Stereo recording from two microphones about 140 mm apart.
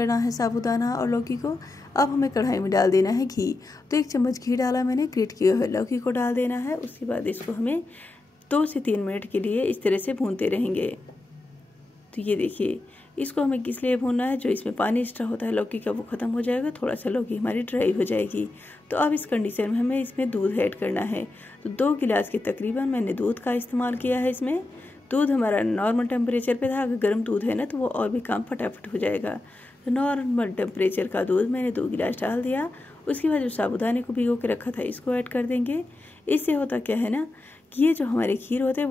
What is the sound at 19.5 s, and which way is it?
Speech, 10° left (ahead or behind).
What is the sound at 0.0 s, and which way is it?
A woman's voice, 25° left (ahead or behind).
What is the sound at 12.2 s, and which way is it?
Speech, 10° left (ahead or behind).